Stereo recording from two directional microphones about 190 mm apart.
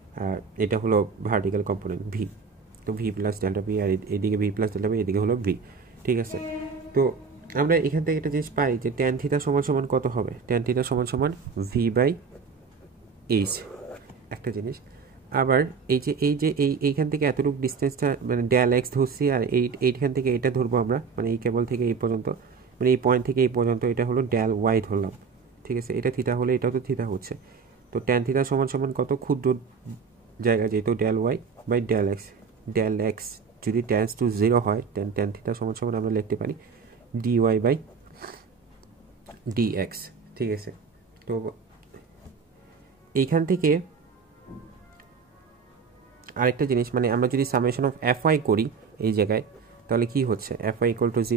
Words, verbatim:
আর এটা হলো vertical component V, তো ভি প্লাস ডেল্টা ভি, আর এদিকে ভি প্লাস ডেল্টা ভি, এদিকে হলো ভি, ঠিক আছে। তো আমরা এখান থেকে একটা জিনিস পাই যে ট্যান থিটা সমান সমান কত হবে, ট্যান থিটা সমান সমান ভি বাই এইচ, একটা জিনিস। আবার এই যে এই যে এই এইখান থেকে এতটুকু ডিস্টেন্সটা মানে ডেল এক্স ধরছি, আর এই এইখান থেকে এটা ধরবো আমরা, মানে এই কেবল থেকে এই পর্যন্ত, মানে এই পয়েন্ট থেকে এই পর্যন্ত এটা হলো ডেল ওয়াই ধরলাম, ঠিক আছে। এটা থিটা হলে এটাও তো থিটা হচ্ছে, তো ট্যান থিটা সমান সমান কত, ক্ষুদ্র জায়গা যেহেতু del Y by del x, del x যদি টেন্স টু জিরো হয় দেন ট্যান থিটা সমান সমান আমরা লিখতে পারি D Y by D x, ঠিক আছে। তো এইখান থেকে আরেকটা জিনিস, মানে আমরা যদি সামেশন অফ এফ ওয়াই করি এই জায়গায়, তাহলে কি হচ্ছে, F Y equal to zero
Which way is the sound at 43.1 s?
50° right (ahead or behind).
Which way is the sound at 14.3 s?
50° right (ahead or behind).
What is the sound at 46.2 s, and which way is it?
Speech, 50° right (ahead or behind).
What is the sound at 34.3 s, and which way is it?
Speech, 50° right (ahead or behind).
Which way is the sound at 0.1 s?
50° right (ahead or behind).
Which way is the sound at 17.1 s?
50° right (ahead or behind).